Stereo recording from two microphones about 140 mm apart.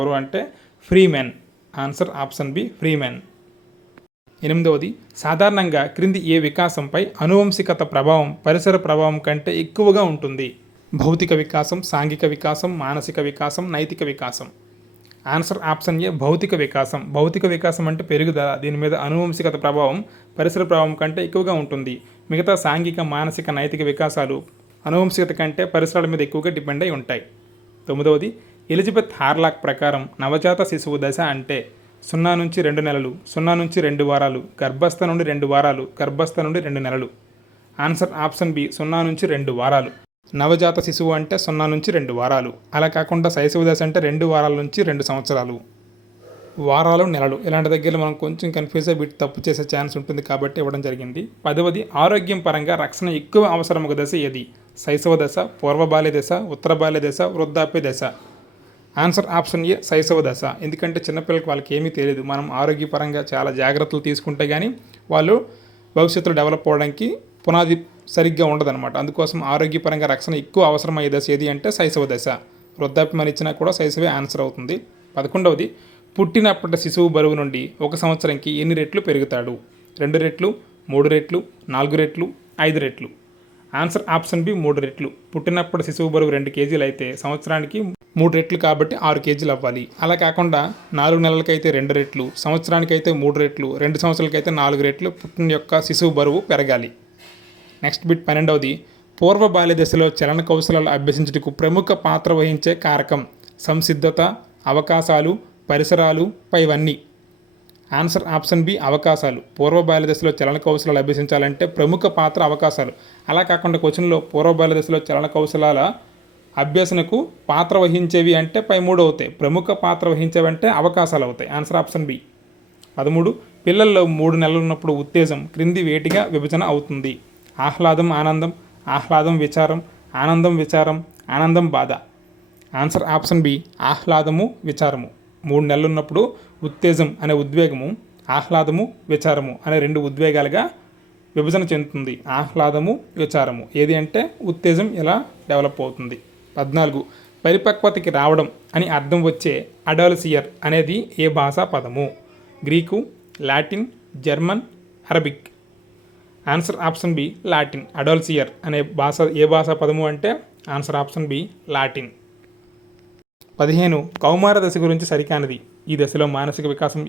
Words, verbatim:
ఎవరు అంటే free men. Answer option be free men. ఎనిమిదవది, సాధారణంగా క్రింది ఏ వికాసంపై అనువంశికత ప్రభావం పరిసర ప్రభావం కంటే ఎక్కువగా ఉంటుంది? భౌతిక వికాసం, సాంఘిక వికాసం, మానసిక వికాసం, నైతిక వికాసం. ఆన్సర్ ఆప్షన్ ఏ భౌతిక వికాసం. భౌతిక వికాసం అంటే పెరుగుదల, దీని మీద అనువంశికత ప్రభావం పరిసర ప్రభావం కంటే ఎక్కువగా ఉంటుంది. మిగతా సాంఘిక, మానసిక, నైతిక వికాసాలు అనువంశికత కంటే పరిసరాల మీద ఎక్కువగా డిపెండ్ అయి ఉంటాయి. తొమ్మిదవది, ఎలిజబెత్ హార్లాక్ ప్రకారం నవజాత శిశువు దశ అంటే సున్నా నుంచి రెండు నెలలు, సున్నా నుంచి రెండు వారాలు, గర్భస్థ నుండి రెండు వారాలు, గర్భస్థ నుండి రెండు నెలలు. ఆన్సర్ ఆప్షన్ బి సున్నా నుంచి రెండు వారాలు. నవజాత శిశువు అంటే సున్నా నుంచి రెండు వారాలు. అలా కాకుండా శైశవ దశ అంటే రెండు వారాల నుంచి రెండు సంవత్సరాలు. వారాలు, నెలలు ఇలాంటి దగ్గర మనం కొంచెం కన్ఫ్యూజ్ అయ్యి వీటి తప్పు చేసే ఛాన్స్ ఉంటుంది కాబట్టి ఇవ్వడం జరిగింది. పదవది, ఆరోగ్యం పరంగా రక్షణ ఎక్కువ అవసరమగు దశ ఏది? శైశవ దశ, పూర్వ బాల్య దశ, ఉత్తర బాల్య దశ, వృద్ధాప్య దశ. ఆన్సర్ ఆప్షన్ ఏ శైశవ దశ. ఎందుకంటే చిన్నపిల్లలకి వాళ్ళకి ఏమీ తెలియదు. మనం ఆరోగ్యపరంగా చాలా జాగ్రత్తలు తీసుకుంటే కానీ వాళ్ళు భవిష్యత్తులో డెవలప్ అవ్వడానికి పునాది సరిగ్గా ఉండదన్నమాట. అందుకోసం ఆరోగ్యపరంగా రక్షణ ఎక్కువ అవసరమయ్యే దశ ఏది అంటే శైశవ దశ. వృద్ధాప్యం అని ఇచ్చినా కూడా శైశవే ఆన్సర్ అవుతుంది. పదకొండవది, పుట్టినప్పటి శిశువు బరువు నుండి ఒక సంవత్సరంకి ఎన్ని రెట్లు పెరుగుతాడు? రెండు రెట్లు, మూడు రెట్లు, నాలుగు రెట్లు, ఐదు రెట్లు. ఆన్సర్ ఆప్షన్ బి మూడు రెట్లు. పుట్టినప్పటి శిశువు బరువు రెండు కేజీలు అయితే సంవత్సరానికి మూడు రెట్లు కాబట్టి ఆరు కేజీలు అవ్వాలి. అలా కాకుండా నాలుగు నెలలకైతే రెండు రెట్లు, సంవత్సరానికైతే మూడు రెట్లు, రెండు సంవత్సరాలకైతే నాలుగు రెట్లు పుట్టిన యొక్క శిశువు బరువు పెరగాలి. నెక్స్ట్ బిట్ పన్నెండవది, పూర్వ బాల్య దశలో చలన కౌశలాలు అభ్యసించుటకు ప్రముఖ పాత్ర వహించే కారకం? సంసిద్ధత, అవకాశాలు, పరిసరాలు, పైవన్నీ. ఆన్సర్ ఆప్షన్ బి అవకాశాలు. పూర్వ బాల్య దశలో చలన కౌశలాలు అభ్యసించాలంటే ప్రముఖ పాత్ర అవకాశాలు. అలా కాకుండా క్వశ్చన్లో పూర్వ బాల్య దశలో చలన కౌశలాల అభ్యసనకు పాత్ర వహించేవి అంటే పై మూడు అవుతాయి. ప్రముఖ పాత్ర వహించేవంటే అవకాశాలు అవుతాయి. Answer option B. పదమూడు, పిల్లల్లో మూడు నెలలు ఉన్నప్పుడు ఉత్తేజం క్రింది వేటిగా విభజన అవుతుంది? ఆహ్లాదం, ఆనందం, ఆహ్లాదం, విచారం, ఆనందం, విచారం, ఆనందం, బాధ. ఆన్సర్ ఆప్షన్ బి ఆహ్లాదము, విచారము. మూడు నెలలు ఉన్నప్పుడు ఉత్తేజం అనే ఉద్వేగము, ఆహ్లాదము, విచారము అనే రెండు ఉద్వేగాలుగా విభజన చెందుతుంది. ఆహ్లాదము, విచారము ఏది అంటే ఉత్తేజం ఇలా డెవలప్ అవుతుంది. పద్నాలుగు, పరిపక్వతకి రావడం అని అర్థం వచ్చే అడాలసియర్ అనేది ఏ భాషా పదము? Greek, Latin, German, Arabic. Answer option B Latin. అడాలసియర్ అనే భాష ఏ భాషా పదము అంటే ఆన్సర్ ఆప్షన్ బి లాటిన్. పదిహేను, కౌమార దశ గురించి సరికానిది. ఈ దశలో మానసిక వికాసం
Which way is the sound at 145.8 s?
15° right (ahead or behind).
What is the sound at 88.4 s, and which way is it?
Speech, 25° right (ahead or behind).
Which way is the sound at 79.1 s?
35° right (ahead or behind).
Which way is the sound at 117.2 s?
35° right (ahead or behind).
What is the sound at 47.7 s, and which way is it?
Speech, 35° right (ahead or behind).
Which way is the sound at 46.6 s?
30° right (ahead or behind).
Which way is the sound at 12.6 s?
15° right (ahead or behind).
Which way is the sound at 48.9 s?
25° right (ahead or behind).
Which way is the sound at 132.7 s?
30° right (ahead or behind).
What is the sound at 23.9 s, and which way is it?
Speech, 15° right (ahead or behind).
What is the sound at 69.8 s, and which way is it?
Speech, 35° right (ahead or behind).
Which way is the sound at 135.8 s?
25° right (ahead or behind).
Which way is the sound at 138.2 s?
30° right (ahead or behind).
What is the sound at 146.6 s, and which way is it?
Speech, 35° right (ahead or behind).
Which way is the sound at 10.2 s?
55° left (ahead or behind).